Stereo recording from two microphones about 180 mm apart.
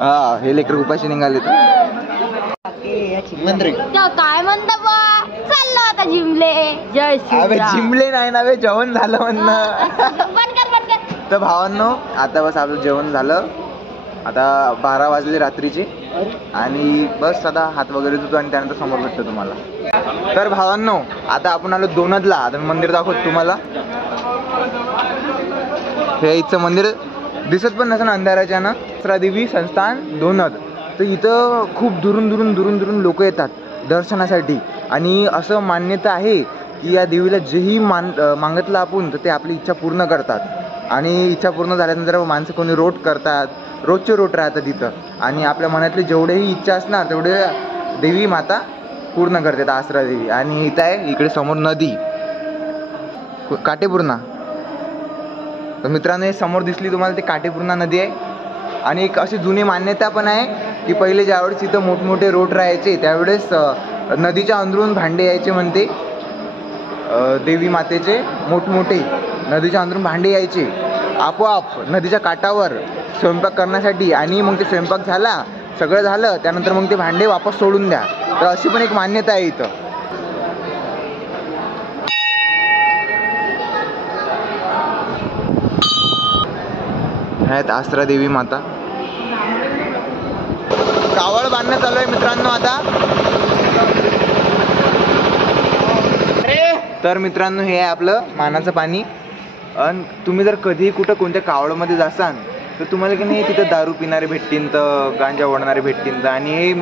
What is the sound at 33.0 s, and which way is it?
A man's voice, 15° left (ahead or behind).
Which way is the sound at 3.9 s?
20° left (ahead or behind).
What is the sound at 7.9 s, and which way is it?
Speech, 15° left (ahead or behind).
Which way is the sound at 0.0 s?
5° left (ahead or behind).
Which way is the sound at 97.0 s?
Centre (ahead or behind).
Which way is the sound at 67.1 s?
5° left (ahead or behind).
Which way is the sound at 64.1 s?
5° left (ahead or behind).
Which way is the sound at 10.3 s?
40° right (ahead or behind).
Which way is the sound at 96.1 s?
45° right (ahead or behind).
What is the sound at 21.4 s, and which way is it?
A man's voice, 10° left (ahead or behind).